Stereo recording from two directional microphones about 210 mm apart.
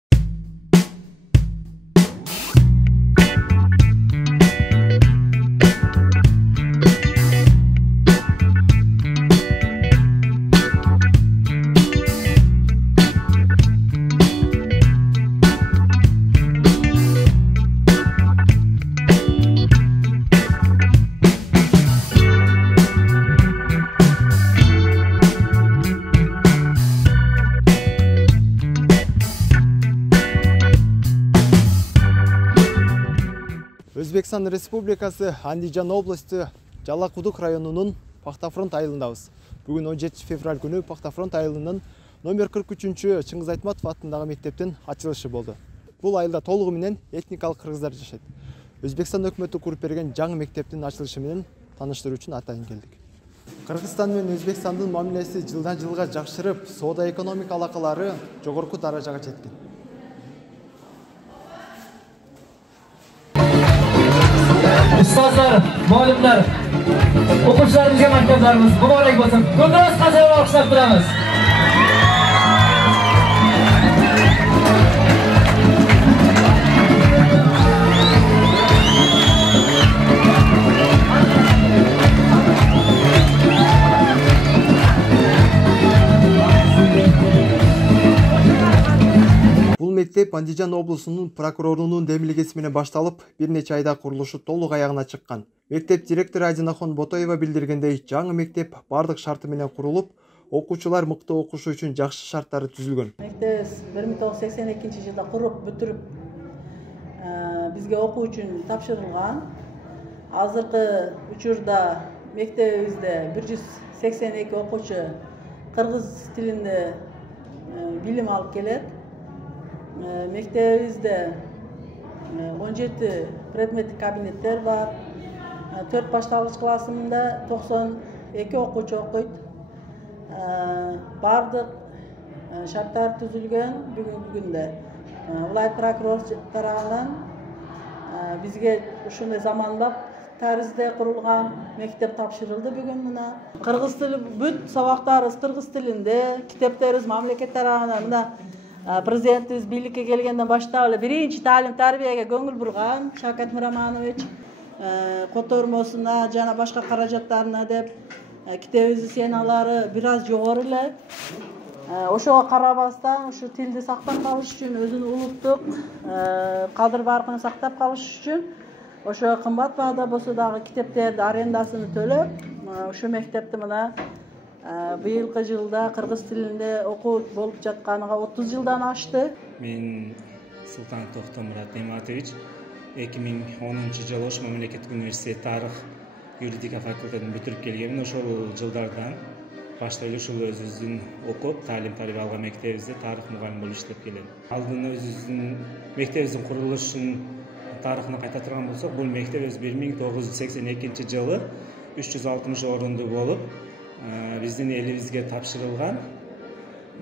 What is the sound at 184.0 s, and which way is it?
A man's voice, 45° right (ahead or behind).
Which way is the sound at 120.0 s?
40° right (ahead or behind).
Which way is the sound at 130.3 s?
35° right (ahead or behind).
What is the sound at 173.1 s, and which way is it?
A woman's voice, 20° right (ahead or behind).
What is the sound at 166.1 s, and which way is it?
A woman's voice, 15° right (ahead or behind).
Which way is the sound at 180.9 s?
45° right (ahead or behind).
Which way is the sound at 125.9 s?
40° right (ahead or behind).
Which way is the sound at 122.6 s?
40° right (ahead or behind).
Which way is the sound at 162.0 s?
15° right (ahead or behind).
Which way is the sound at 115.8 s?
40° right (ahead or behind).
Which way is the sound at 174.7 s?
5° right (ahead or behind).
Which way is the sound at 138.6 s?
40° right (ahead or behind).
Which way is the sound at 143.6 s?
25° right (ahead or behind).